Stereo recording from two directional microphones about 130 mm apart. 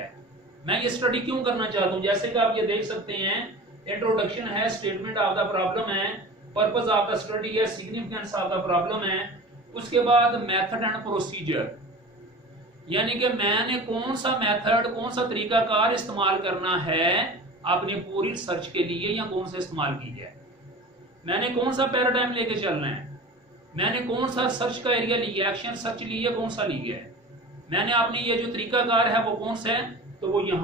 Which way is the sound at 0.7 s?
40° right (ahead or behind).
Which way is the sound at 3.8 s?
40° right (ahead or behind).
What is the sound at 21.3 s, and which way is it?
A man's voice, 40° right (ahead or behind).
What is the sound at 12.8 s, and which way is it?
A man's voice, 40° right (ahead or behind).